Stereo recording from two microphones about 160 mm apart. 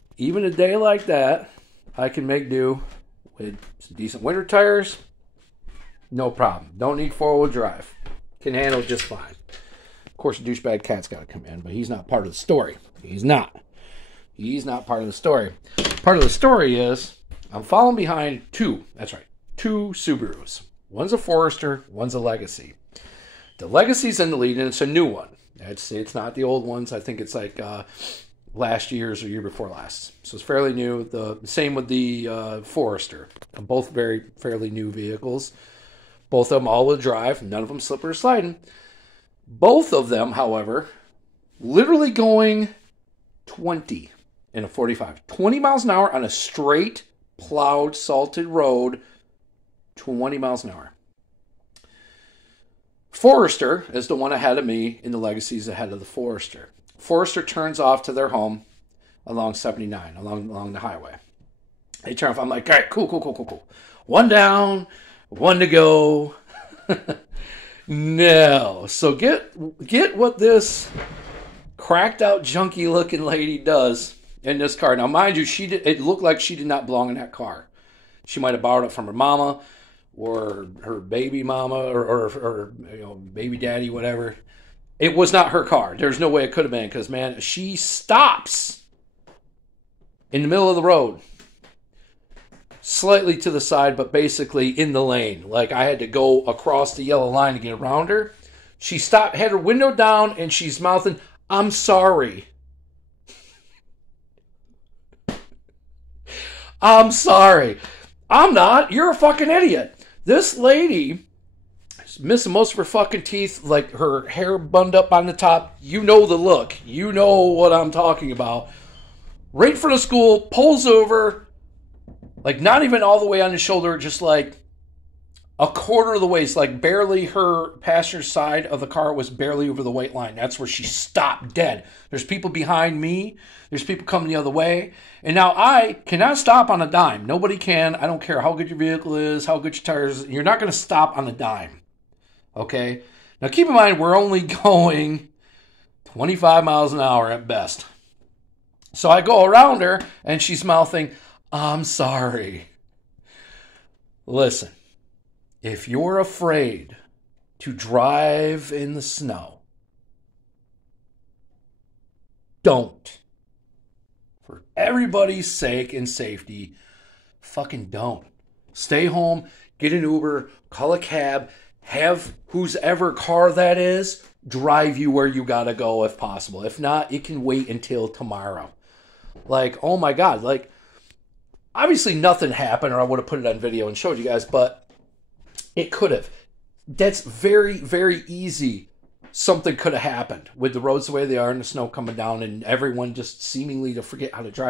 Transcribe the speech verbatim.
even a day like that, I can make do with some decent winter tires. No problem. Don't need four-wheel drive. Can handle it just fine. Of course, the douchebag cat's got to come in, but he's not part of the story. He's not. He's not part of the story. Part of the story is I'm falling behind two. That's right. Two Subarus. One's a Forester. One's a Legacy. The Legacy's in the lead, and it's a new one. It's, it's not the old ones. I think it's like uh, last year's or year before last. So it's fairly new. The same with the uh, Forester. Both very fairly new vehicles. Both of them all-wheel drive. None of them slip or sliding. Both of them, however, literally going twenty in a forty-five. twenty miles an hour on a straight, plowed, salted road. twenty miles an hour. Forester is the one ahead of me, and the Legacy's ahead of the Forester. Forester turns off to their home along seventy-nine, along, along the highway. They turn off. I'm like, all right, cool, cool, cool, cool, cool. One down, one to go. No. So get get what this cracked out, junky looking lady does in this car. Now, mind you, she did, it looked like she did not belong in that car. She might have borrowed it from her mama or her baby mama or, or, or you know, baby daddy, whatever. It was not her car. There's no way it could have been because, man, she stops in the middle of the road. Slightly to the side, but basically in the lane. Like I had to go across the yellow line to get around her. She stopped, had her window down, and she's mouthing, "I'm sorry. I'm sorry." I'm not. You're a fucking idiot. This lady is missing most of her fucking teeth, like her hair bunned up on the top. You know the look. You know what I'm talking about. Right in front of school, pulls over. Like, not even all the way on the shoulder, just like a quarter of the waist. Like, barely her passenger side of the car was barely over the white line. That's where she stopped dead. There's people behind me. There's people coming the other way. And now I cannot stop on a dime. Nobody can. I don't care how good your vehicle is, how good your tires. You're not going to stop on a dime. Okay? Now, keep in mind, we're only going twenty-five miles an hour at best. So I go around her, and she's mouthing, "I'm sorry." Listen, if you're afraid to drive in the snow, don't. For everybody's sake and safety, fucking don't. Stay home, get an Uber, call a cab, have whose ever car that is drive you where you gotta go if possible. If not, it can wait until tomorrow. Like, oh my God, like, obviously nothing happened or I would have put it on video and showed you guys, but it could have. That's very, very easy. Something could have happened with the roads the way they are and the snow coming down and everyone just seemingly to forget how to drive.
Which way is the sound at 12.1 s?
50° right (ahead or behind).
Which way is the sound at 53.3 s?
15° right (ahead or behind).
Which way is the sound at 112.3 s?
15° right (ahead or behind).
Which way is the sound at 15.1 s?
25° right (ahead or behind).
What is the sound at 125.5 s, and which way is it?
Speech, 15° right (ahead or behind).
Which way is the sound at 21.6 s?
15° right (ahead or behind).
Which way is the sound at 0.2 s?
10° right (ahead or behind).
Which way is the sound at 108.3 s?
10° right (ahead or behind).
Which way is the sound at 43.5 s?
20° right (ahead or behind).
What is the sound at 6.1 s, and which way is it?
Speech, 10° right (ahead or behind).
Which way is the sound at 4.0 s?
15° right (ahead or behind).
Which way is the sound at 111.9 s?
15° right (ahead or behind).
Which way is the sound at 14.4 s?
30° right (ahead or behind).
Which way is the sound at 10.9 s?
25° right (ahead or behind).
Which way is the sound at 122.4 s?
10° right (ahead or behind).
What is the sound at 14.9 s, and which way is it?
Speech, 10° right (ahead or behind).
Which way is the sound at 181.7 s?
20° right (ahead or behind).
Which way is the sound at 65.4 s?
15° right (ahead or behind).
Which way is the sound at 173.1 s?
15° right (ahead or behind).